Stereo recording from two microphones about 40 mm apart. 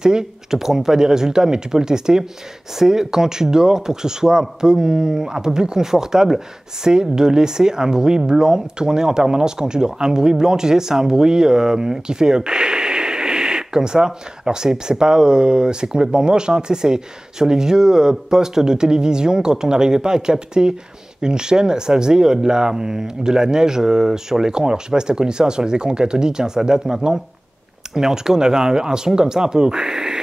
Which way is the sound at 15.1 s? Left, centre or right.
Centre.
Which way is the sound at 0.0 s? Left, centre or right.
Centre.